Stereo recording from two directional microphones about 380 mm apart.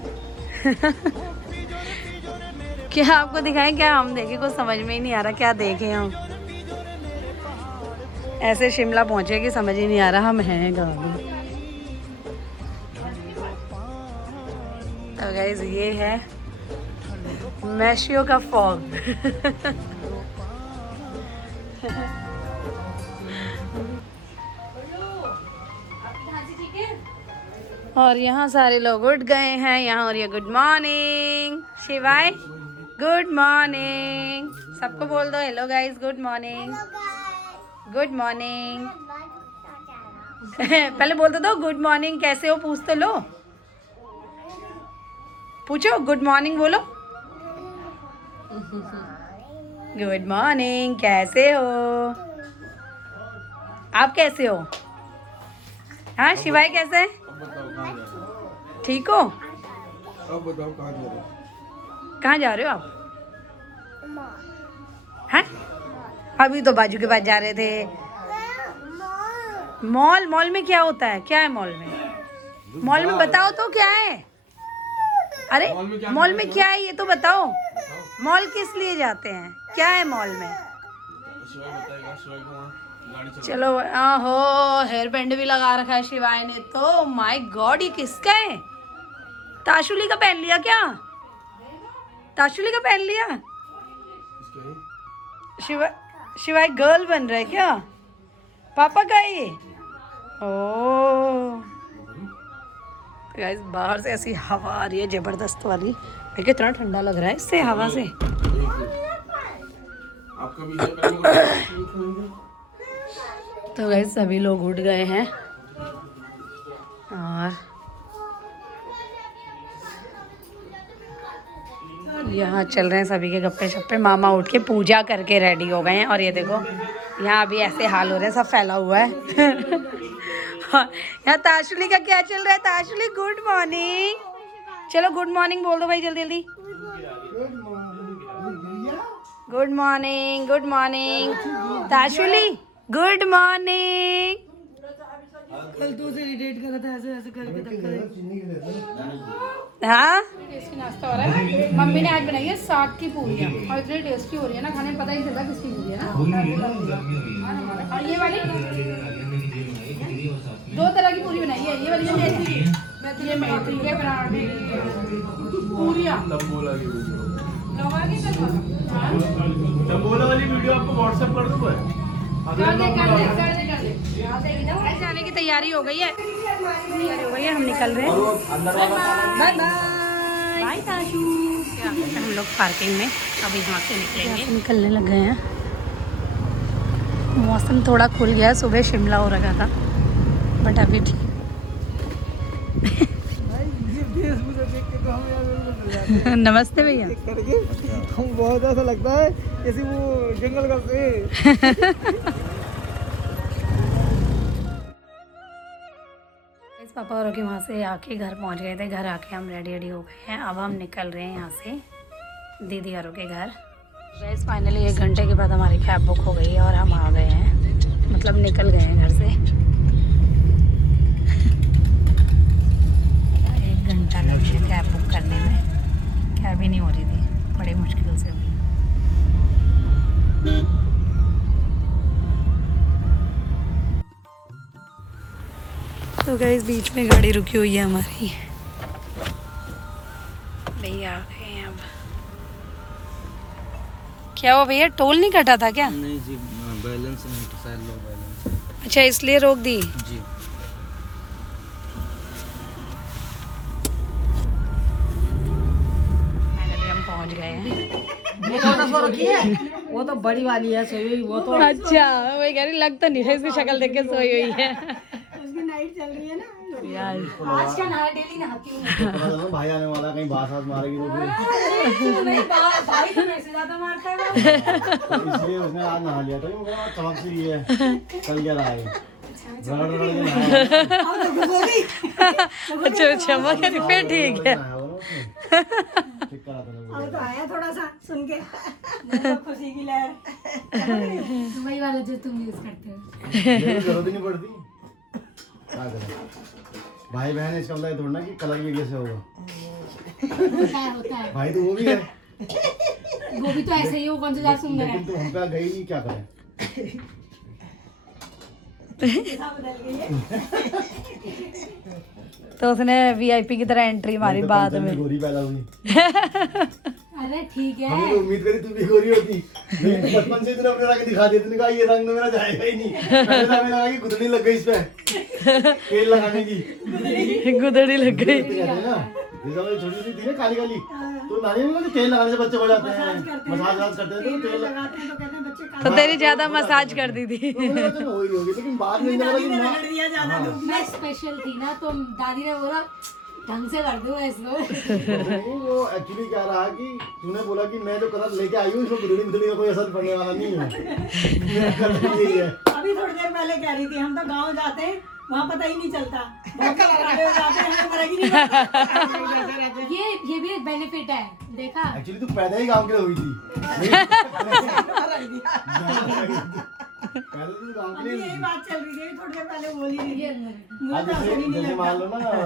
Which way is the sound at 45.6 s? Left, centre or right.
Centre.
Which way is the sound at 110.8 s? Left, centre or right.
Centre.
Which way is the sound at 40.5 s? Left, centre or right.
Centre.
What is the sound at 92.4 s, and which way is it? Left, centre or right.
Speech, centre.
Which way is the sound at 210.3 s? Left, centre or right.
Centre.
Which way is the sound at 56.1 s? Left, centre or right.
Centre.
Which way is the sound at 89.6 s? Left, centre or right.
Centre.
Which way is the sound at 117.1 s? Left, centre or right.
Centre.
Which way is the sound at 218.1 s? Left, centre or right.
Centre.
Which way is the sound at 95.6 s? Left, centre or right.
Centre.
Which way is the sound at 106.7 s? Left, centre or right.
Centre.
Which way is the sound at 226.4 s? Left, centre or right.
Centre.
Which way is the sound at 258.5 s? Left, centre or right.
Centre.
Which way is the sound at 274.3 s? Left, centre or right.
Centre.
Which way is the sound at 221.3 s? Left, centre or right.
Centre.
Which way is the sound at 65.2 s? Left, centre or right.
Centre.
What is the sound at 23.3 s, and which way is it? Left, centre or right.
Music, centre.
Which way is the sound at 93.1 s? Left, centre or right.
Centre.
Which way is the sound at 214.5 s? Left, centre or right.
Centre.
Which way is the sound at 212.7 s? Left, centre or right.
Centre.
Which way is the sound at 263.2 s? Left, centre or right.
Left.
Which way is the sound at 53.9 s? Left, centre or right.
Centre.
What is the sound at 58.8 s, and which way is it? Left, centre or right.
A woman's voice, centre.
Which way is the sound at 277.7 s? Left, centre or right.
Centre.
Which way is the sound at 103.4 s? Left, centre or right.
Centre.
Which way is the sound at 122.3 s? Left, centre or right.
Centre.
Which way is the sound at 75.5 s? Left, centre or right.
Centre.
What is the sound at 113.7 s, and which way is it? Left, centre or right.
Speech, centre.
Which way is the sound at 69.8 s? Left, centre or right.
Centre.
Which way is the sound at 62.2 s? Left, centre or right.
Centre.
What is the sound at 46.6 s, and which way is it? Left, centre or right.
Speech, centre.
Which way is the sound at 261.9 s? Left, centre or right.
Left.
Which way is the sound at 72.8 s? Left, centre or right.
Centre.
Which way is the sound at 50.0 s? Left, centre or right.
Centre.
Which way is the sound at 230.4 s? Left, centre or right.
Centre.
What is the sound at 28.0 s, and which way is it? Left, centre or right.
A woman's voice, centre.